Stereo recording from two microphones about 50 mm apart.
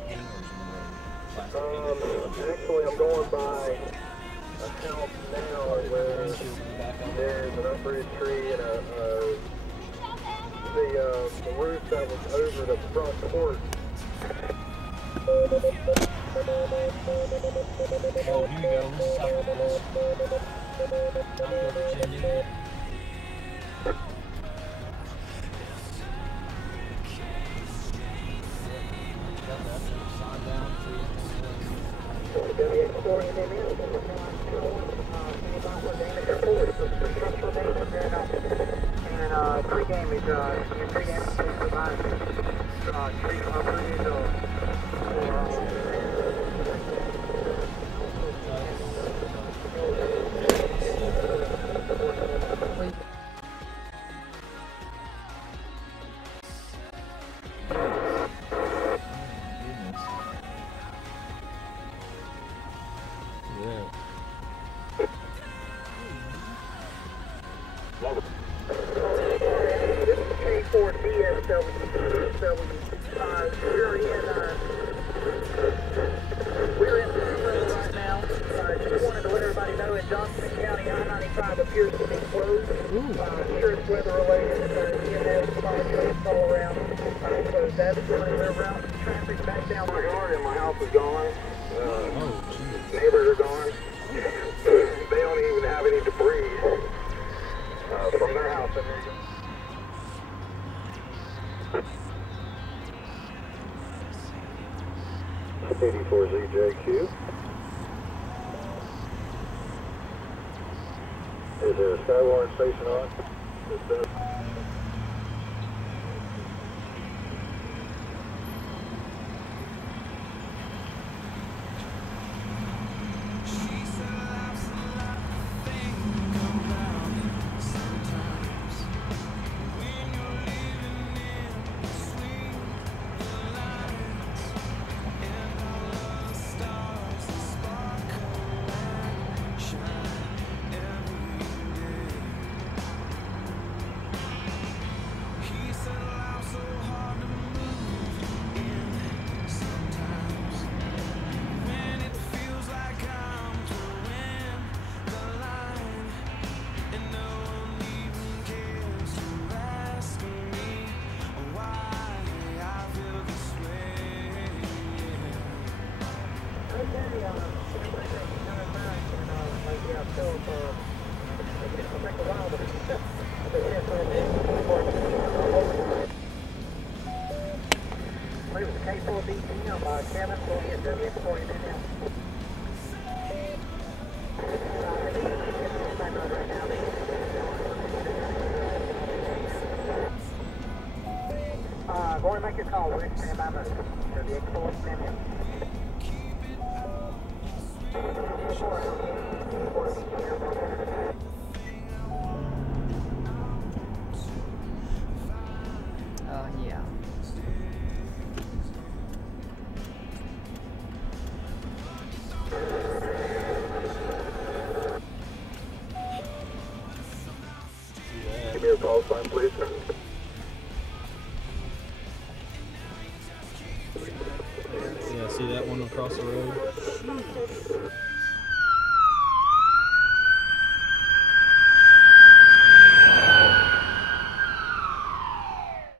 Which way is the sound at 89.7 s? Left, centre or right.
Centre.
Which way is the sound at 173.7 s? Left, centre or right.
Centre.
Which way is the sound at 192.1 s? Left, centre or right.
Centre.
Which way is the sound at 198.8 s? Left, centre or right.
Centre.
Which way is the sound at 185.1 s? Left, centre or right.
Centre.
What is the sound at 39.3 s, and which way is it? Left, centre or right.
Music, centre.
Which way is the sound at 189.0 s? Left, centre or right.
Centre.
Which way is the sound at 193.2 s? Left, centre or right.
Centre.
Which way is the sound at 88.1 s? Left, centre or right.
Centre.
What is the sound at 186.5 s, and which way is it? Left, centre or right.
Vehicle, centre.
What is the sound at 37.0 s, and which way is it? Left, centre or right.
Vehicle, centre.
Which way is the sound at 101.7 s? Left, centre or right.
Centre.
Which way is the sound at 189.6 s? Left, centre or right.
Right.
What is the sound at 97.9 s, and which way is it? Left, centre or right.
Vehicle, centre.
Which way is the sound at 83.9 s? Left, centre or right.
Centre.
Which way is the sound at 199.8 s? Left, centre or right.
Centre.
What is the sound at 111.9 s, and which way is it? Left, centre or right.
Speech, right.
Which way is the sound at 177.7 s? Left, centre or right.
Centre.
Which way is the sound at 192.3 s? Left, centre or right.
Right.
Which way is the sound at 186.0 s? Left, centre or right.
Centre.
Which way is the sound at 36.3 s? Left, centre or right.
Centre.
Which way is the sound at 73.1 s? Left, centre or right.
Centre.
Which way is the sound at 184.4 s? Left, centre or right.
Centre.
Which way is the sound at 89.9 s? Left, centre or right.
Centre.